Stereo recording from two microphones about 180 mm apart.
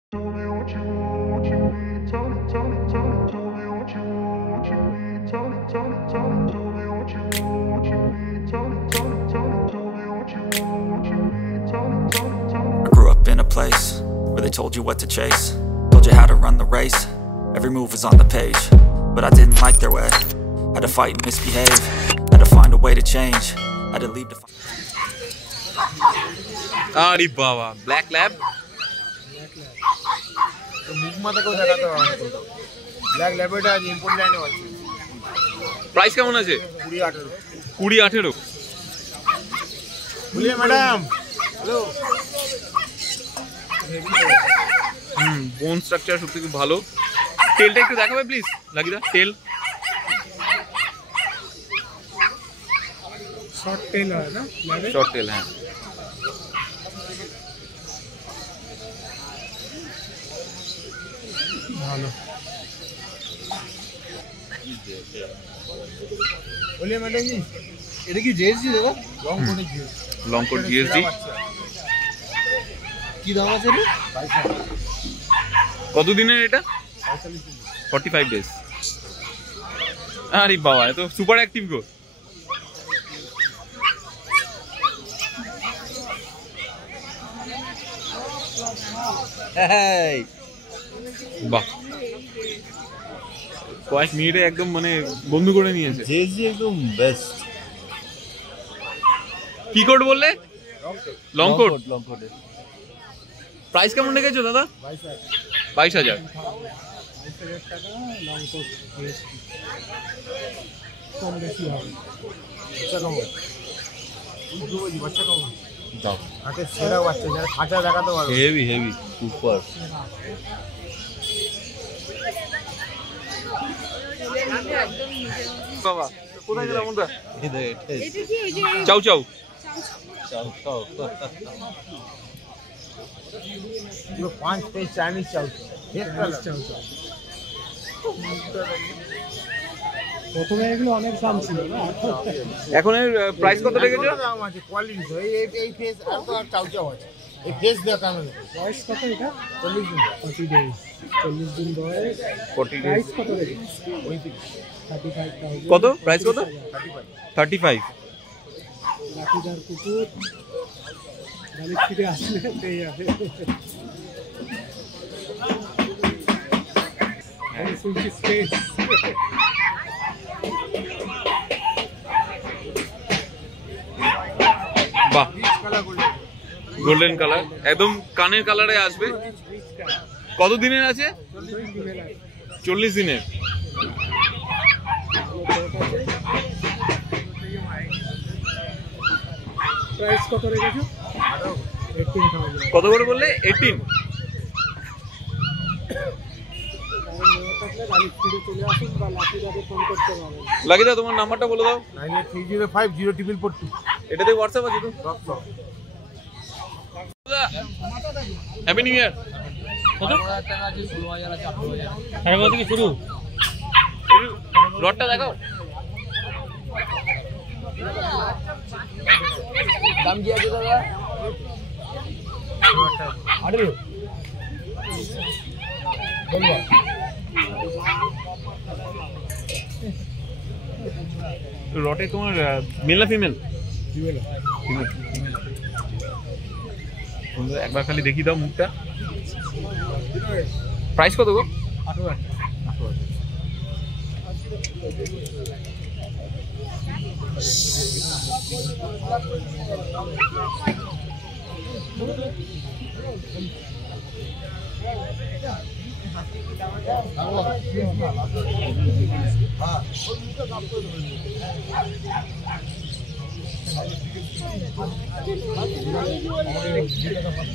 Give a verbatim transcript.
Tell me what you want, what you need. Tell me, tell me, tell me, tell me what you want, what you need. Tell me, tell me, tell me, tell me what you want, what you need. Tell me, tell me, tell me, tell me what you want, what you need. Tell me, tell me, tell me. I grew up in a place where they told you what to chase, told you how to run the race. Every move was on the page, but I didn't like their way. Had to fight and misbehave, had to find a way to change, had to leave to find. Ari Baba, Black Lab. Black Lab is import line. Price क्या होना चाहिए? कुड़ी आठेरो. कुड़ी आठेरो. बोलिए madam. Hello. हम्म, bone structure সত্যি খুব ভালো. টেলটা একটু দেখাবে প্লিজ. লাগিদা টেল. শর্ট টেল है ना? শর্ট টেল है. ভালো. बोलिए मैडम जी এটা কি জিএসডি দাদা long coat GSD long coat GSD কি দাম আছে রে কত দিনের এটা forty-five ডেজ আরে বাবা এ তো সুপার অ্যাক্টিভ গো এই বাহ কয়েক মিনিটে একদম মানে বন্ধু করে নিয়েছে জেজি একদম বেস্ট কি কোড বললে long coat long coat price কেমন রেখেছো দাদা বাইশ হাজার টাকা লং কোড কম বেশি হবে বাচ্চা কম শুধু বলি বাচ্চা কম দাও আগে সেরা বাচ্চা যারা খাঁচা দেখাতে পারো হেভি হেভি সুপার বাবা কোথায় গেল আমরা এই দেখ এটা কি ওই যে চাও চাও চাও চাও পুরো পাঁচ পেজ চাইনিজ চাও একটা চাও চাও প্রথমে এগুলো অনেক দাম ছিল না এখন এর প্রাইস কত রেখেছো দাম আছে কোয়ালিটি তো এই এই ফেস আর তো আর চাও চাও আছে এই ফেস দেখানো না প্রাইস কত এটা চল্লিশ দিন forty ডেজ চল্লিশ দিন বয়স forty ডেজ প্রাইস কত রেখেছো ওই thirty-five thousand কত প্রাইস কত thirty-five লাকিদার কুকুর মালিক ফিরে আসলে পেয়ে যাবে এই সুইচ স্পেস বাহ গোল্ডেন কালার একদম কানের কালারে আসবে কত দিনের আছে চল্লিশ দিনের প্রাইস কত রেখেছো eighteen thousand কত করে বললে eighteen লাগিদা তোমার নাম্বারটা বলে দাও nine eight three zero five zero four four two এটাতে WhatsApp আছে তো হ্যাপি নিউ ইয়ার কত টাকা আছে ষোলো হাজার আছে আঠারো হাজার আরে কত কি শুরু লটটা দেখাও দাম কি আছে দাদা আঠারো বলবা লটে তোমার মেল না ফিমেল ফিমেল ফিমেল তোমরা একবার খালি দেখি দাও মুখটা প্রাইস কত গো আঠারো হাজার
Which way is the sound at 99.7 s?
Centre (ahead or behind).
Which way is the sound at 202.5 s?
20° left (ahead or behind).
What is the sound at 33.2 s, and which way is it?
Speech, 10° left (ahead or behind).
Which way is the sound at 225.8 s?
65° left (ahead or behind).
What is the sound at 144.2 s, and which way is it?
Speech, 5° left (ahead or behind).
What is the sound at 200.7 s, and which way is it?
A man's voice, centre (ahead or behind).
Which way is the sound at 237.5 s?
5° left (ahead or behind).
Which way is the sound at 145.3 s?
20° left (ahead or behind).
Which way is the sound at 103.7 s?
15° right (ahead or behind).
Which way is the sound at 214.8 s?
Centre (ahead or behind).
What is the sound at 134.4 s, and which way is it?
Speech, 5° left (ahead or behind).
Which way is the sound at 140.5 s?
45° right (ahead or behind).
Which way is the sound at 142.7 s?
15° right (ahead or behind).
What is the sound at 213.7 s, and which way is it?
Dog, 40° left (ahead or behind).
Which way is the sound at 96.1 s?
45° left (ahead or behind).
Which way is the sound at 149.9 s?
55° right (ahead or behind).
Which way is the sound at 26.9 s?
Centre (ahead or behind).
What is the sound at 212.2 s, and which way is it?
Speech, 35° right (ahead or behind).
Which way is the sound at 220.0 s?
30° right (ahead or behind).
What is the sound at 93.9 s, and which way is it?
Speech, 10° right (ahead or behind).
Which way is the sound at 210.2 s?
25° left (ahead or behind).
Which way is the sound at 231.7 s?
5° left (ahead or behind).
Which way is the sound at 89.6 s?
60° left (ahead or behind).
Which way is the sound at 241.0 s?
5° left (ahead or behind).